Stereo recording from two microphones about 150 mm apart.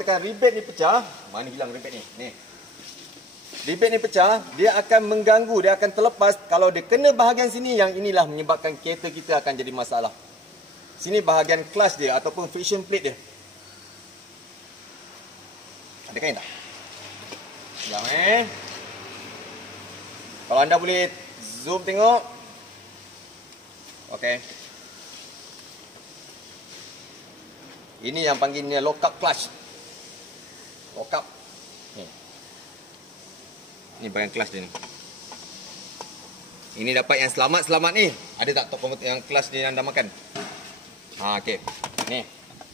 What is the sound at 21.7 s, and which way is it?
Speech, 45° right (ahead or behind).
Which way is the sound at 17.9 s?
50° right (ahead or behind).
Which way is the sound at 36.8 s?
90° right.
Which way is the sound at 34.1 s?
90° right.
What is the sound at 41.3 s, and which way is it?
Speech, 60° right (ahead or behind).